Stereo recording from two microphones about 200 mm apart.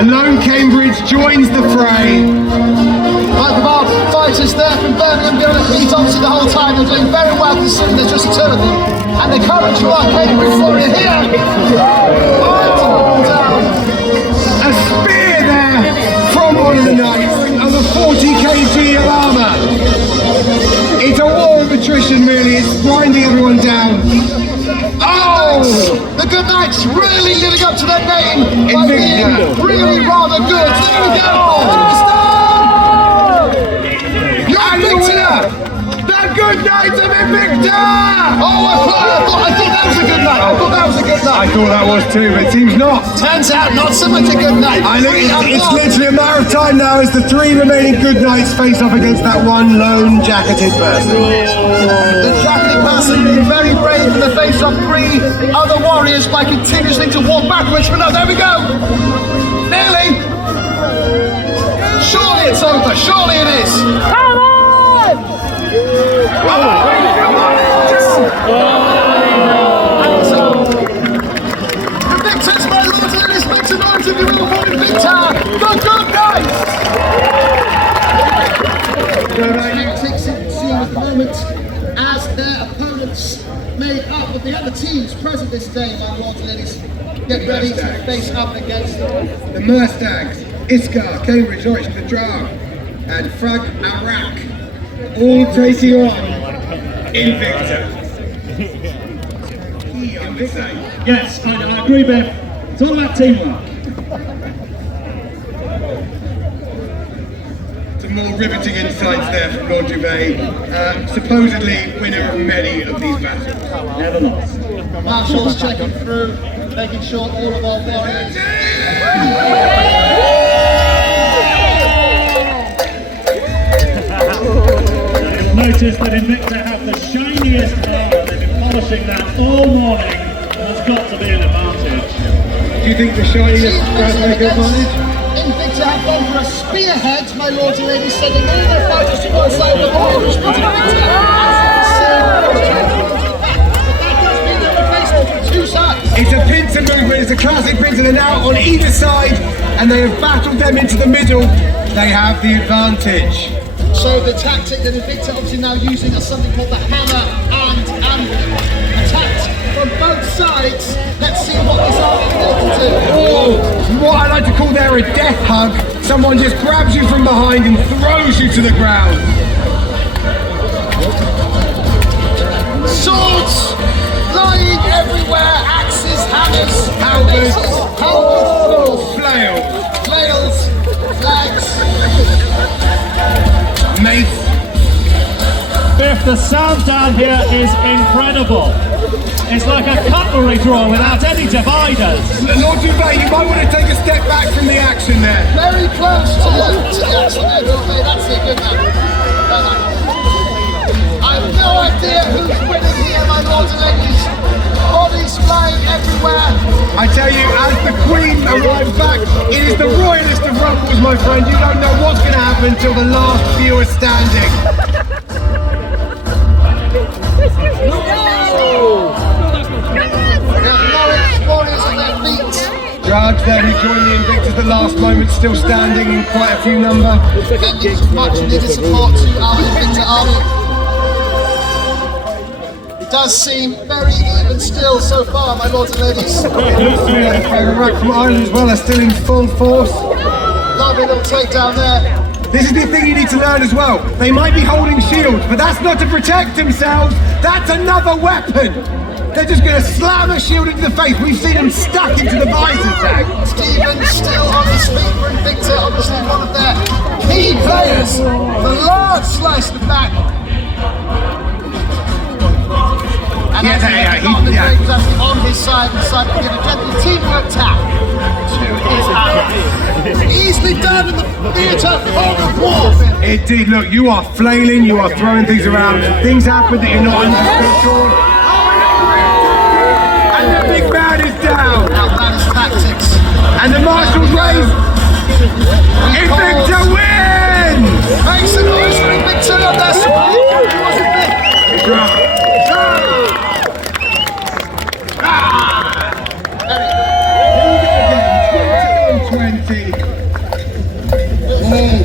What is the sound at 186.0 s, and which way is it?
Speech, 25° right (ahead or behind).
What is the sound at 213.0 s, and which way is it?
Speech, 20° right (ahead or behind).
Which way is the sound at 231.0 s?
20° right (ahead or behind).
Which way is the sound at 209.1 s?
20° right (ahead or behind).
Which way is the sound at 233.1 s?
20° right (ahead or behind).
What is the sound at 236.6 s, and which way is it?
Speech, 40° right (ahead or behind).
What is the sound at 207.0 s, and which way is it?
Speech, 20° right (ahead or behind).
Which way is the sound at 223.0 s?
25° right (ahead or behind).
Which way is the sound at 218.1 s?
55° left (ahead or behind).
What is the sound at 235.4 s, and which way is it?
A man's voice, 20° right (ahead or behind).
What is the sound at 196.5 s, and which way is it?
Speech, 25° right (ahead or behind).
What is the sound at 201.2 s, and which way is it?
Music, 25° right (ahead or behind).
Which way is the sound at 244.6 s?
40° left (ahead or behind).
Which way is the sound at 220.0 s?
55° right (ahead or behind).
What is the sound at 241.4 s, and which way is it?
A man's voice, 20° right (ahead or behind).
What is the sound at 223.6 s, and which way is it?
A man's voice, 50° right (ahead or behind).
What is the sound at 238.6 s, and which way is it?
A man's voice, 20° right (ahead or behind).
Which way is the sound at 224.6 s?
25° right (ahead or behind).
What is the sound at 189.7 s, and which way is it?
Speech, 30° right (ahead or behind).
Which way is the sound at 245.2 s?
15° right (ahead or behind).